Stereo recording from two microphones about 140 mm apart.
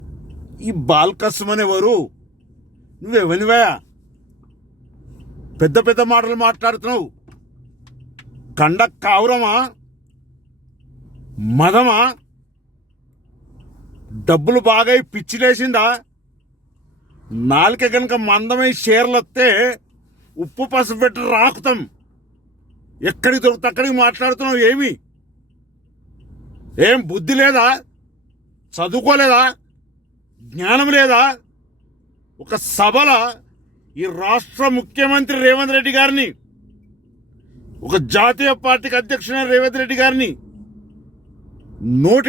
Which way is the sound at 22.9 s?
15° right (ahead or behind).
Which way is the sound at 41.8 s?
15° right (ahead or behind).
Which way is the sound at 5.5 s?
20° right (ahead or behind).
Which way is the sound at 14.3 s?
15° right (ahead or behind).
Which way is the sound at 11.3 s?
15° right (ahead or behind).